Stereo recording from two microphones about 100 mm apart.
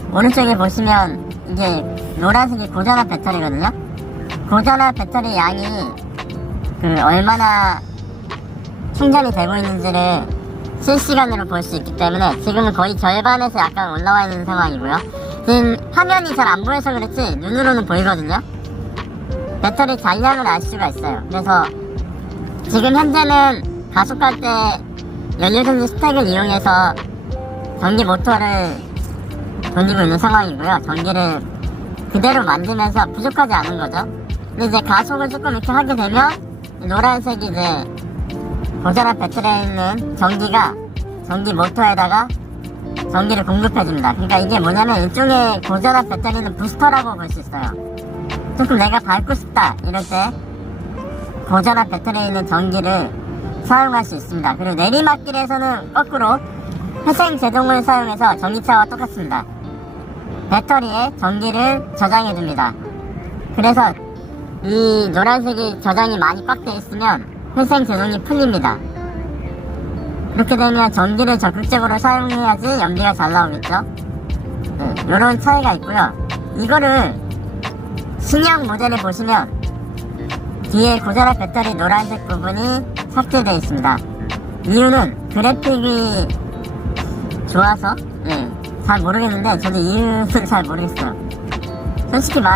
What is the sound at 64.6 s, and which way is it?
Speech, 5° right (ahead or behind).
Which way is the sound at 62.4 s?
25° right (ahead or behind).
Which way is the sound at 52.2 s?
25° right (ahead or behind).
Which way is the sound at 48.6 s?
25° right (ahead or behind).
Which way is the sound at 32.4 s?
10° right (ahead or behind).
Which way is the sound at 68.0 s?
15° right (ahead or behind).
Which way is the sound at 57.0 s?
30° right (ahead or behind).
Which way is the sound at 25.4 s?
5° right (ahead or behind).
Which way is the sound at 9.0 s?
25° right (ahead or behind).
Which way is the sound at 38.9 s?
25° right (ahead or behind).